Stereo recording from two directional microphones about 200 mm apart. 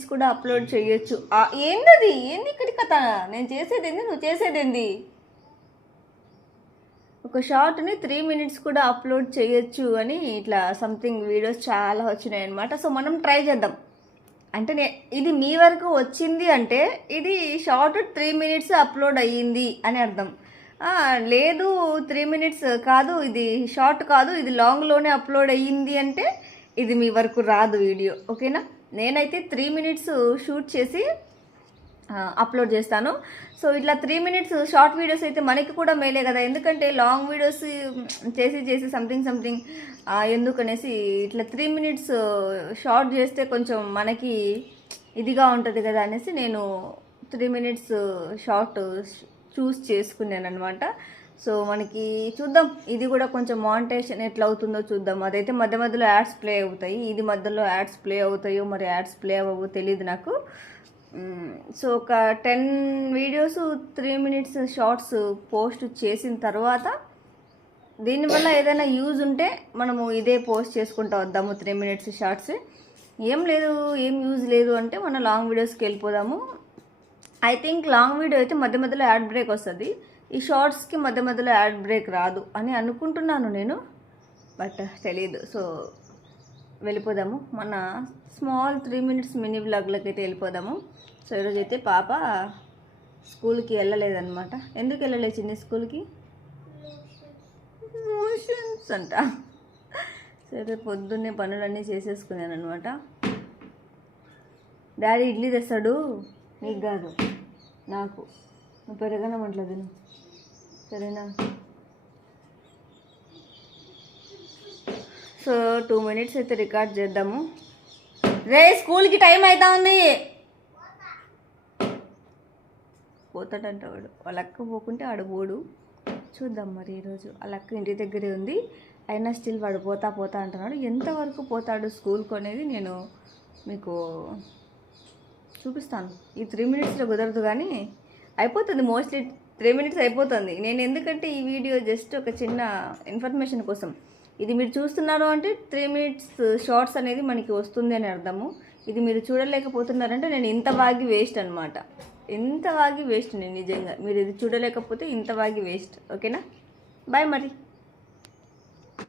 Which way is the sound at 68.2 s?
10° right (ahead or behind).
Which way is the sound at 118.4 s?
10° right (ahead or behind).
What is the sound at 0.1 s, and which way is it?
A woman's voice, 10° right (ahead or behind).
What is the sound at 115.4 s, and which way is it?
A woman's voice, 10° right (ahead or behind).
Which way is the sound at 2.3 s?
Centre (ahead or behind).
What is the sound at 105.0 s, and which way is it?
A woman's voice, 15° right (ahead or behind).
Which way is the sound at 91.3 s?
15° right (ahead or behind).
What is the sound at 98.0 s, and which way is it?
A woman's voice, 15° right (ahead or behind).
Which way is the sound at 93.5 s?
15° right (ahead or behind).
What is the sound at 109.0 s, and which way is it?
Speech, 5° right (ahead or behind).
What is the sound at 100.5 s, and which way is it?
A woman's voice, 10° right (ahead or behind).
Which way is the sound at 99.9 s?
10° right (ahead or behind).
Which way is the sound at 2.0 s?
15° left (ahead or behind).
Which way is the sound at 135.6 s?
15° right (ahead or behind).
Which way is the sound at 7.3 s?
10° right (ahead or behind).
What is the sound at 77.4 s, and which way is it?
A woman's voice, 10° right (ahead or behind).